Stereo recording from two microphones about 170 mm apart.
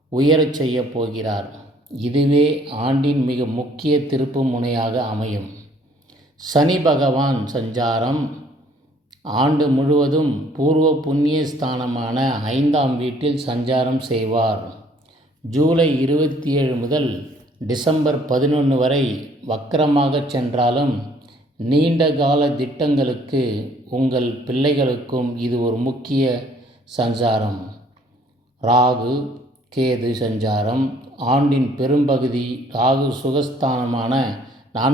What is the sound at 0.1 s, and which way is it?
Speech, 25° right (ahead or behind).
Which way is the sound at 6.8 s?
25° right (ahead or behind).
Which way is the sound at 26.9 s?
30° right (ahead or behind).